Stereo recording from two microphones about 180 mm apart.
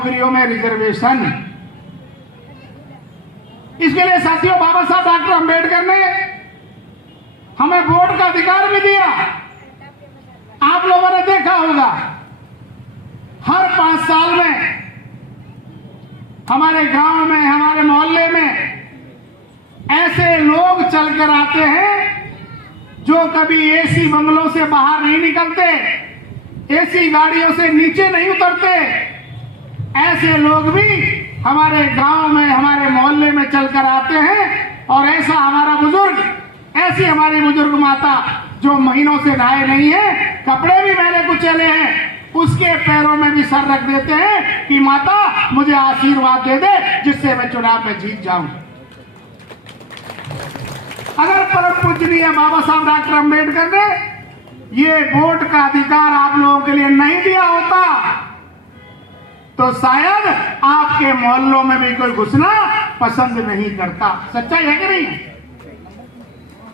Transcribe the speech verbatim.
नौकरियों में रिजर्वेशन। इसके लिए साथियों बाबा साहब डॉक्टर अंबेडकर ने हमें वोट का अधिकार भी दिया। आप लोगों ने देखा होगा हर पांच साल में हमारे गांव में, हमारे मोहल्ले में ऐसे लोग चलकर आते हैं जो कभी एसी बंगलों से बाहर नहीं निकलते, एसी गाड़ियों से नीचे नहीं उतरते। ऐसे लोग भी हमारे गांव में, हमारे मोहल्ले में चलकर आते हैं। और ऐसा हमारा बुजुर्ग, ऐसी हमारी बुजुर्ग माता जो महीनों से नहाए नहीं है, कपड़े भी मैंने कुछ चले हैं, उसके पैरों में भी सर रख देते हैं कि माता मुझे आशीर्वाद दे दे जिससे मैं चुनाव में जीत जाऊं। अगर परम पूजनीय बाबा साहब डॉक्टर अंबेडकर ने ये वोट का अधिकार आप लोगों के लिए नहीं दिया होता तो शायद आपके मोहल्लों में भी कोई घुसना पसंद नहीं करता। सच्चाई है कि नहीं?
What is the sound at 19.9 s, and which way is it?
A man's voice, 25° left (ahead or behind).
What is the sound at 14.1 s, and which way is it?
A man's voice, 25° left (ahead or behind).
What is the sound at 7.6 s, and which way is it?
A man's voice, 25° left (ahead or behind).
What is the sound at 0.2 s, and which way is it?
A man's voice, 25° left (ahead or behind).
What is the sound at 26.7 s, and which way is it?
A man's voice, 25° left (ahead or behind).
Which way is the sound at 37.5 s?
25° left (ahead or behind).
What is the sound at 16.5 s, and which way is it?
A man's voice, 30° left (ahead or behind).